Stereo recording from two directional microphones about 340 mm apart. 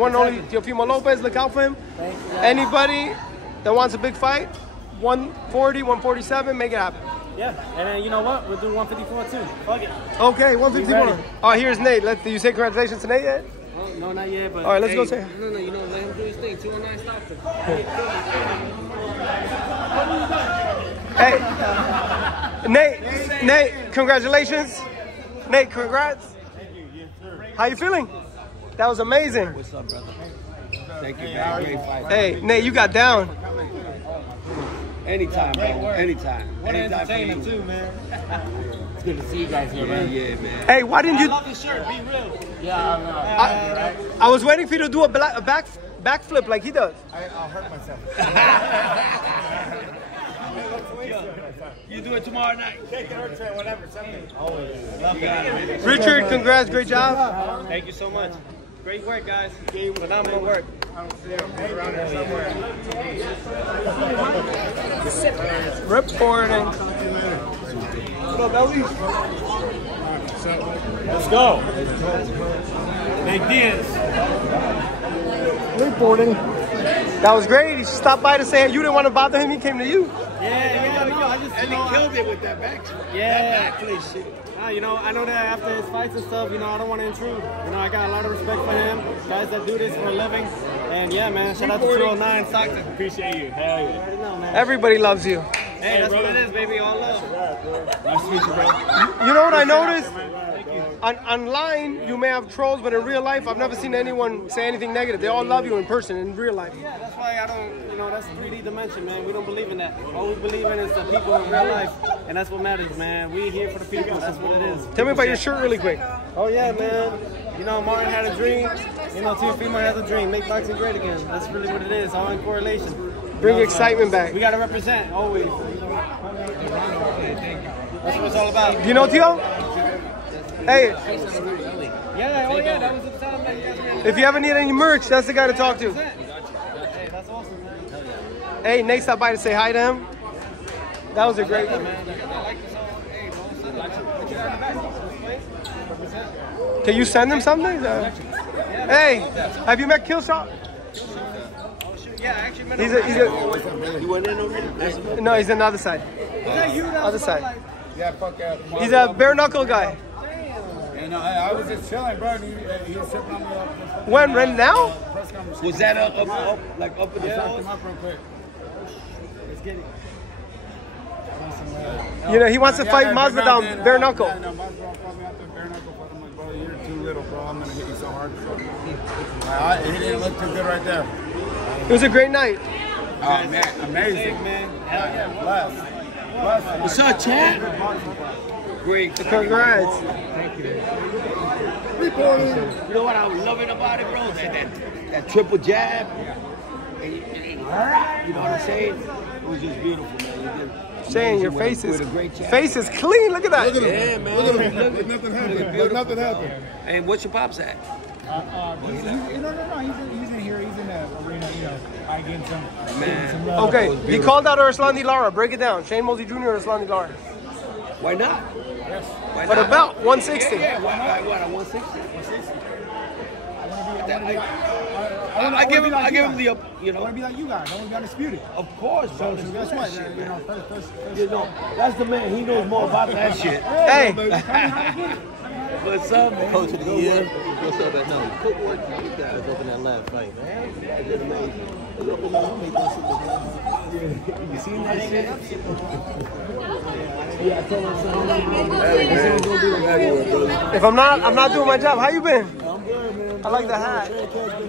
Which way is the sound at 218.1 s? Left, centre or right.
Right.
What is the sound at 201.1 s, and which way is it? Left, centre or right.
Speech, centre.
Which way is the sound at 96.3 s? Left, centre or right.
Right.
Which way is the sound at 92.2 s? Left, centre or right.
Right.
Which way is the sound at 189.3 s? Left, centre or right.
Centre.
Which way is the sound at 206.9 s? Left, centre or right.
Right.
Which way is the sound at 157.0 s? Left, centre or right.
Centre.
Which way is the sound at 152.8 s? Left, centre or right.
Centre.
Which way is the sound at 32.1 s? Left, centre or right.
Centre.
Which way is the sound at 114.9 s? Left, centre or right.
Centre.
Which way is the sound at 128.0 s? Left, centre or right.
Right.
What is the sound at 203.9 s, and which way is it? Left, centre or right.
A man's voice, right.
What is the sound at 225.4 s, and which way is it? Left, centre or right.
A man's voice, right.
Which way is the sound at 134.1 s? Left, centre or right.
Centre.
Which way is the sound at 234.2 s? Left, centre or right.
Right.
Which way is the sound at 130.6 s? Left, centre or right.
Centre.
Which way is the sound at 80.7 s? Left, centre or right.
Right.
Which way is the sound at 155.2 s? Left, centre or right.
Centre.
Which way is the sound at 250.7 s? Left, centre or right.
Centre.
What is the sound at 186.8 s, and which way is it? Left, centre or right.
A man's voice, right.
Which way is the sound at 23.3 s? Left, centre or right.
Centre.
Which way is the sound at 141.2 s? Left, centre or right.
Centre.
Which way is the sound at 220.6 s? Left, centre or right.
Right.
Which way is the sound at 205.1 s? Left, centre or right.
Left.